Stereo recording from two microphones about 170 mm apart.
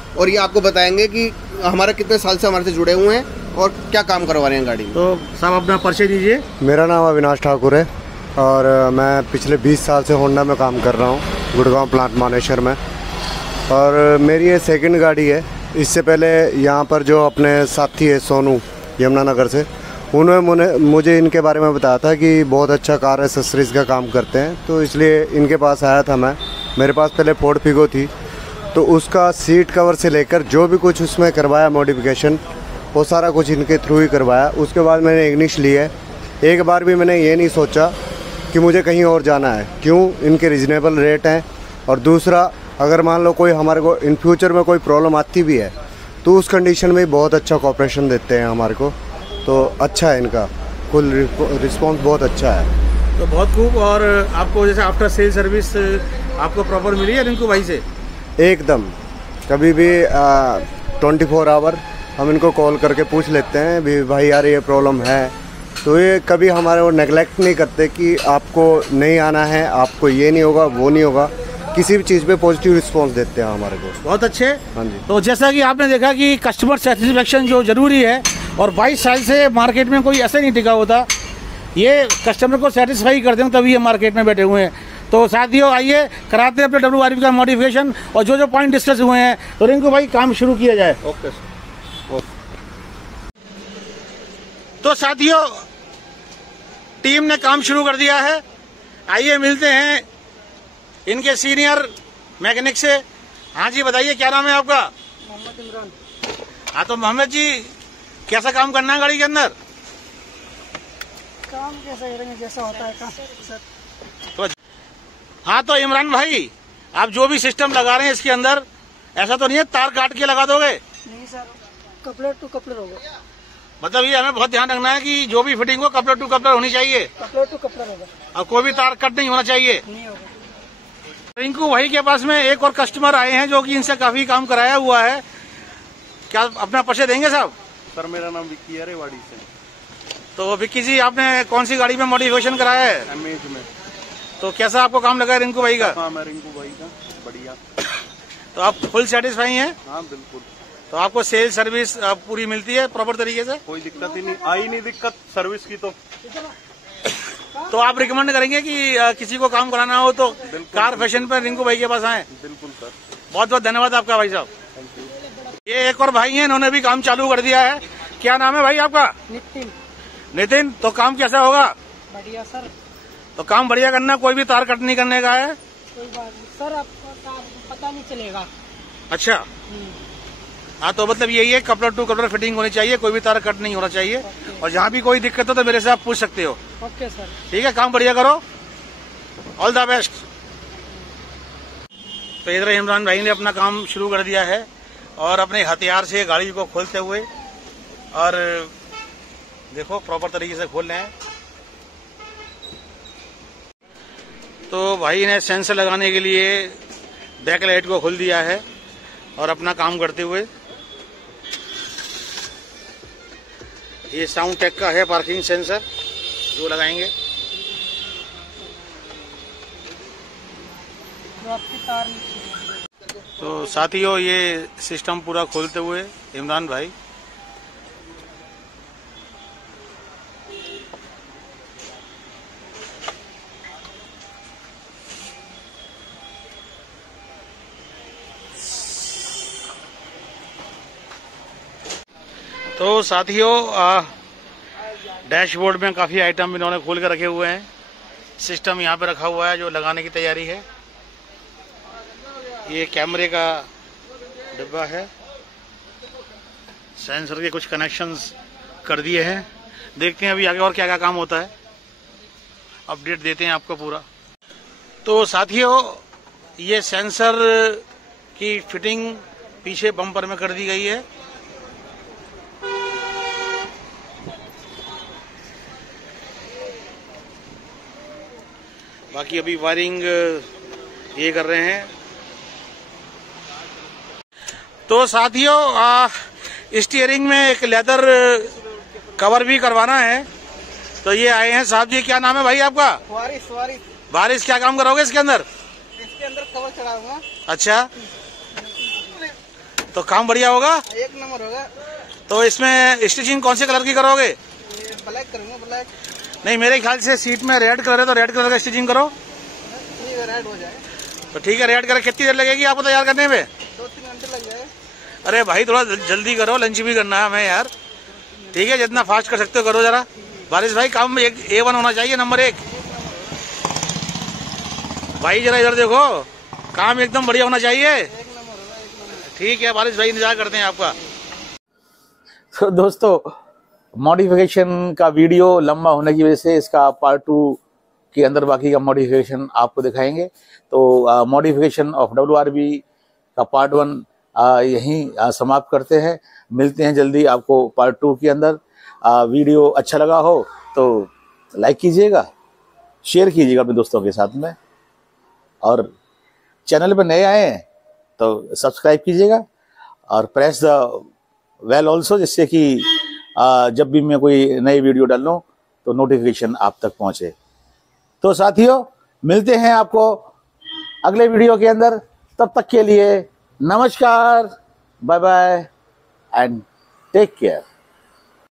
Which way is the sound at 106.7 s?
Centre (ahead or behind).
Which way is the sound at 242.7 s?
Centre (ahead or behind).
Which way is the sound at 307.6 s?
15° left (ahead or behind).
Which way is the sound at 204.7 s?
5° left (ahead or behind).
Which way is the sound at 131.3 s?
5° left (ahead or behind).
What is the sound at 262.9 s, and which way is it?
A man's voice, 5° left (ahead or behind).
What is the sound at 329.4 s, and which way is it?
A man's voice, 5° left (ahead or behind).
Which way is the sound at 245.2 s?
5° left (ahead or behind).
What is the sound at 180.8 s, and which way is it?
A man's voice, centre (ahead or behind).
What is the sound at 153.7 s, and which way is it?
A man's voice, 20° left (ahead or behind).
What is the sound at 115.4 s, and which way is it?
A man's voice, centre (ahead or behind).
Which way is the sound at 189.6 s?
5° left (ahead or behind).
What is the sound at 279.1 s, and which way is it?
A man's voice, centre (ahead or behind).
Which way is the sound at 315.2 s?
Centre (ahead or behind).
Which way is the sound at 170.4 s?
10° left (ahead or behind).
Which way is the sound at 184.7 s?
20° left (ahead or behind).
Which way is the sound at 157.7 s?
5° left (ahead or behind).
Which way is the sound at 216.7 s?
5° right (ahead or behind).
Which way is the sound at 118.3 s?
5° left (ahead or behind).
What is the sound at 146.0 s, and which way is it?
A man's voice, 15° left (ahead or behind).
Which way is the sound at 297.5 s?
Centre (ahead or behind).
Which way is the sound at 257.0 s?
5° left (ahead or behind).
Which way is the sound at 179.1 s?
10° left (ahead or behind).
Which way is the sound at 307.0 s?
20° left (ahead or behind).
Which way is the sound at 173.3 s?
5° left (ahead or behind).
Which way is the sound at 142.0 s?
5° left (ahead or behind).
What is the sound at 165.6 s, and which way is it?
A man's voice, centre (ahead or behind).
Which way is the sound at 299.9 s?
Centre (ahead or behind).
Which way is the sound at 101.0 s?
Centre (ahead or behind).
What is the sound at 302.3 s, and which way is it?
A man's voice, centre (ahead or behind).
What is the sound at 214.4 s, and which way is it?
Speech, 10° left (ahead or behind).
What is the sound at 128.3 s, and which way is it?
A man's voice, 5° left (ahead or behind).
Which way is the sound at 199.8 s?
5° left (ahead or behind).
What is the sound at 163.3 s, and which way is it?
A man's voice, 5° left (ahead or behind).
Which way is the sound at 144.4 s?
5° left (ahead or behind).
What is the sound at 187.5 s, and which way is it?
A man's voice, 5° left (ahead or behind).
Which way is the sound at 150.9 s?
5° left (ahead or behind).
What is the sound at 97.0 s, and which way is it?
A man's voice, centre (ahead or behind).